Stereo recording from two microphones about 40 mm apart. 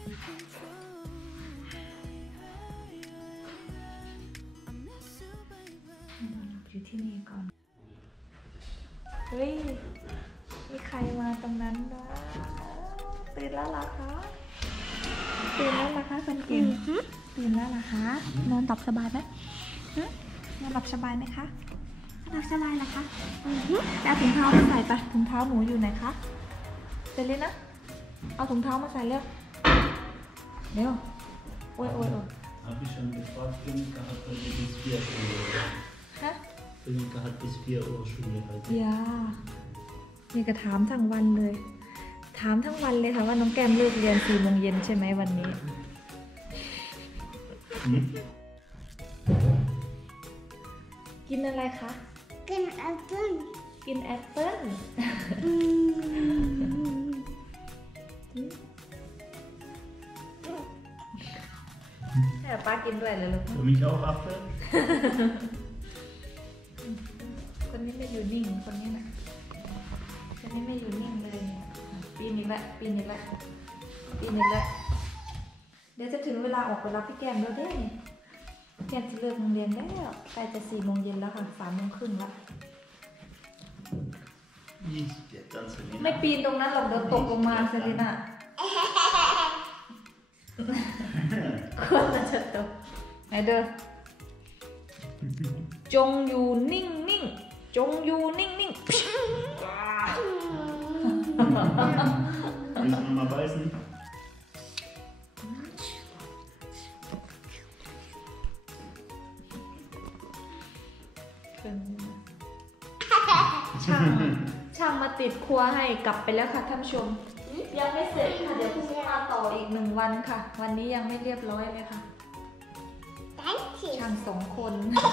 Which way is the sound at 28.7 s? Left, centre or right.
Centre.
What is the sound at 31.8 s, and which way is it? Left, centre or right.
Speech, centre.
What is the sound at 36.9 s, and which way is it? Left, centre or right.
Speech, centre.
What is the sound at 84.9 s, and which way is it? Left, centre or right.
Speech, centre.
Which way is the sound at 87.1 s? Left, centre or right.
Centre.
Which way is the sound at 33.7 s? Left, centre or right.
Centre.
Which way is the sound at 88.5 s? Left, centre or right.
Right.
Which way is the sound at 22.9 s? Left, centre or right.
Centre.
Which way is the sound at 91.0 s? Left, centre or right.
Centre.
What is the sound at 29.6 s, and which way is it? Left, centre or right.
Music, centre.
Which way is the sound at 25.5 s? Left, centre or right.
Centre.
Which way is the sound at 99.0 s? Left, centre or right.
Centre.